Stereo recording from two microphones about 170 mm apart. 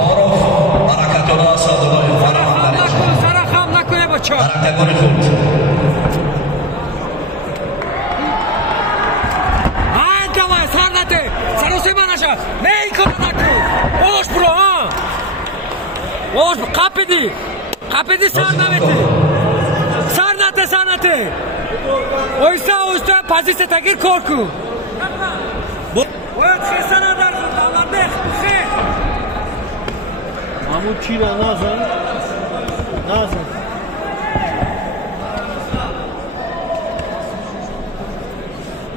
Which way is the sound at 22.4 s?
40° right (ahead or behind).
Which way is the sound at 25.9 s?
75° right (ahead or behind).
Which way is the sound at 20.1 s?
40° right (ahead or behind).